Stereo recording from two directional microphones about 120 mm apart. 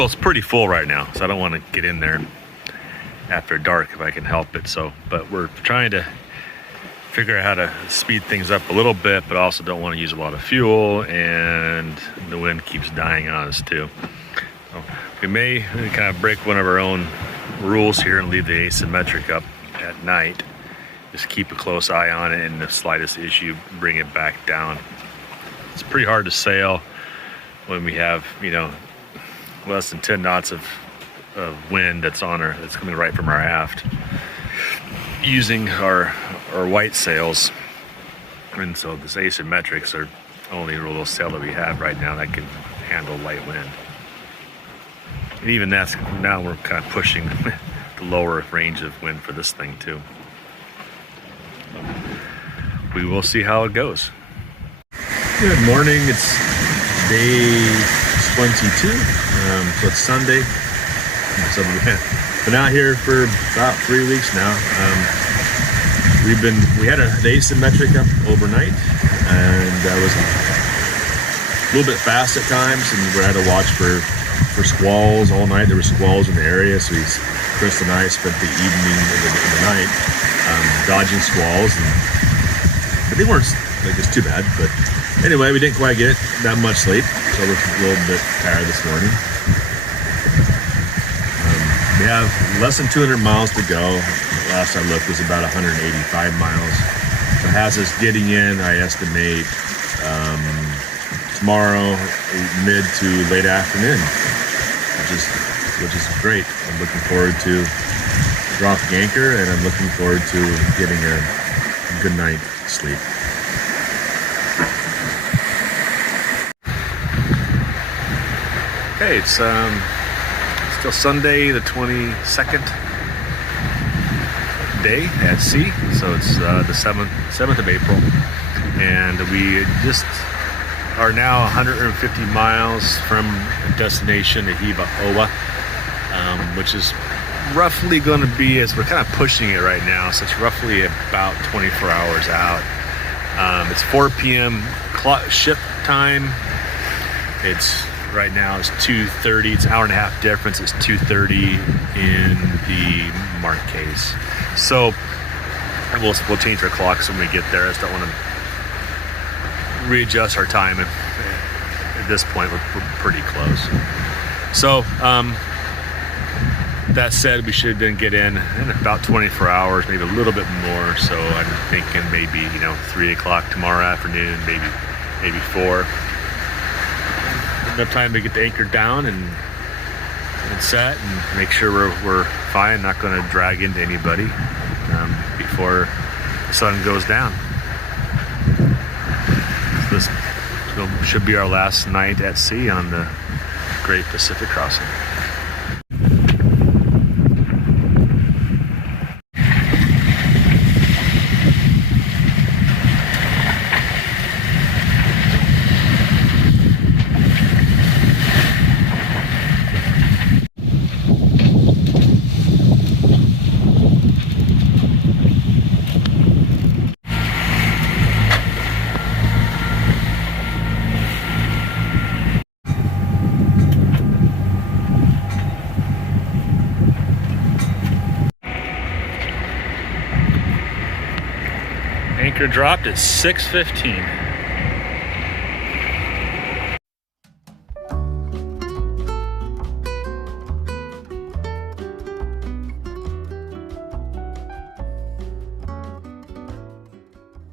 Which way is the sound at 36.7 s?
30° right (ahead or behind).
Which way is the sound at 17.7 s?
25° right (ahead or behind).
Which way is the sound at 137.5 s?
30° right (ahead or behind).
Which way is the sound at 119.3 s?
30° right (ahead or behind).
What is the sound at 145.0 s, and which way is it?
Speech, 40° right (ahead or behind).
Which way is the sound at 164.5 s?
40° right (ahead or behind).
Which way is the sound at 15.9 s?
5° right (ahead or behind).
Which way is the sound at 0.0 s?
15° right (ahead or behind).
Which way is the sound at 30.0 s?
30° right (ahead or behind).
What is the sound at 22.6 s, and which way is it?
Speech, 15° right (ahead or behind).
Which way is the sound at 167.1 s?
50° right (ahead or behind).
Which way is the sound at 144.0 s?
25° right (ahead or behind).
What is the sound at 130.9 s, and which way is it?
Speech, 25° right (ahead or behind).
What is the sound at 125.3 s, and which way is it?
Speech, 40° right (ahead or behind).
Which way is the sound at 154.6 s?
20° right (ahead or behind).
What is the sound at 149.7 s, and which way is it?
Speech, 25° right (ahead or behind).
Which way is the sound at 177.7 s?
45° right (ahead or behind).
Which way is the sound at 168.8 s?
20° right (ahead or behind).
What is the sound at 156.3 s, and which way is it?
Speech, 25° right (ahead or behind).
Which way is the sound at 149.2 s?
55° right (ahead or behind).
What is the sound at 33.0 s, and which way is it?
Speech, 15° right (ahead or behind).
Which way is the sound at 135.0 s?
50° right (ahead or behind).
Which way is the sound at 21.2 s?
40° right (ahead or behind).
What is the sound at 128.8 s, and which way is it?
Speech, 20° right (ahead or behind).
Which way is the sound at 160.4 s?
25° right (ahead or behind).